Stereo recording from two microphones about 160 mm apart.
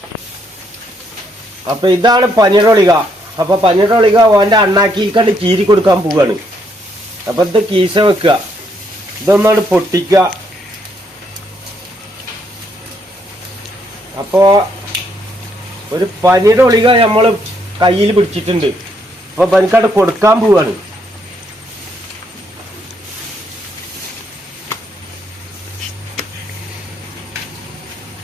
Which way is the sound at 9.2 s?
10° right (ahead or behind).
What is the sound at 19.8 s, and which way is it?
Speech, 15° right (ahead or behind).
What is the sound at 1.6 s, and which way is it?
Speech, 30° right (ahead or behind).